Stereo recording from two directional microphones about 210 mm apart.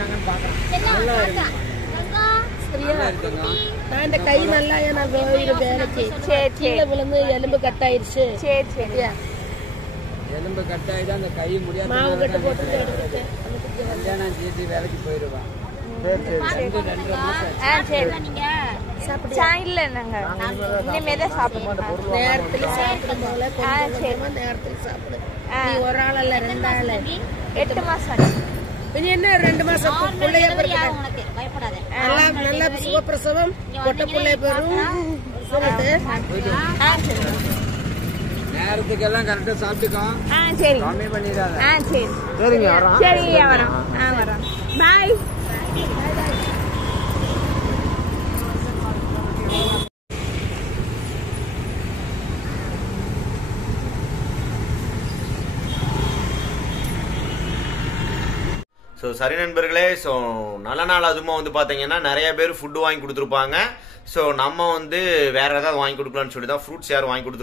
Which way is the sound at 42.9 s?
35° right (ahead or behind).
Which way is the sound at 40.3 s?
30° right (ahead or behind).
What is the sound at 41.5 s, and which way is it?
Speech, 50° right (ahead or behind).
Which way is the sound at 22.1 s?
45° right (ahead or behind).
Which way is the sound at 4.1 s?
35° right (ahead or behind).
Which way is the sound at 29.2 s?
45° right (ahead or behind).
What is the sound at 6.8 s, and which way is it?
Speech, 25° right (ahead or behind).